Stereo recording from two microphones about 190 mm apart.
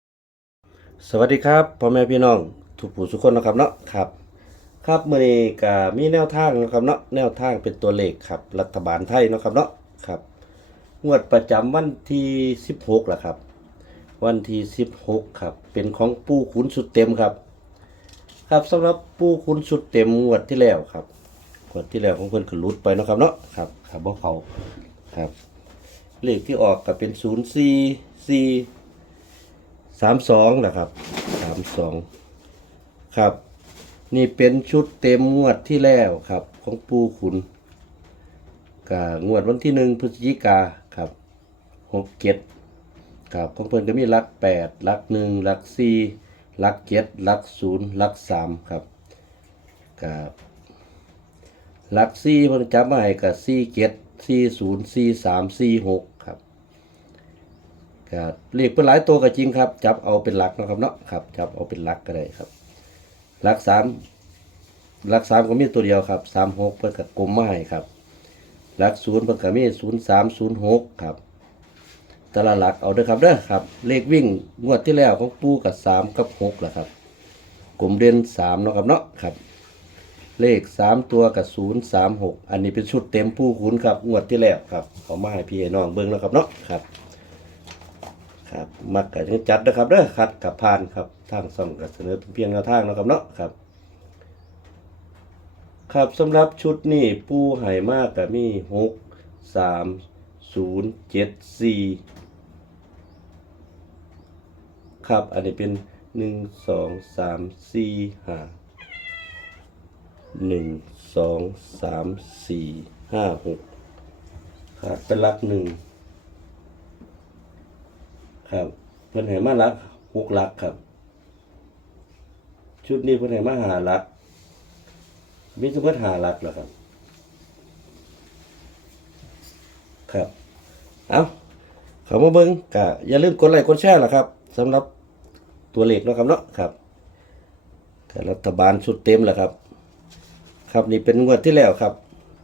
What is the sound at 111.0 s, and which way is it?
Speech, 40° right (ahead or behind).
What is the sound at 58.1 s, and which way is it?
Speech, 50° right (ahead or behind).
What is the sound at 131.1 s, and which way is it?
Speech, 45° right (ahead or behind).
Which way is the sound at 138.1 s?
45° right (ahead or behind).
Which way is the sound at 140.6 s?
45° right (ahead or behind).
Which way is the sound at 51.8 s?
55° right (ahead or behind).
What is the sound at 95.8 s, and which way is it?
Speech, 50° right (ahead or behind).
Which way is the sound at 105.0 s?
50° right (ahead or behind).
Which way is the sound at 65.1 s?
50° right (ahead or behind).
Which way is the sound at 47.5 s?
55° right (ahead or behind).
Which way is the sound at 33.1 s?
45° right (ahead or behind).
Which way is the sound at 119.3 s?
60° right (ahead or behind).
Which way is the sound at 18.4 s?
50° right (ahead or behind).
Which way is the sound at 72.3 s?
50° right (ahead or behind).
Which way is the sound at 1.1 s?
25° right (ahead or behind).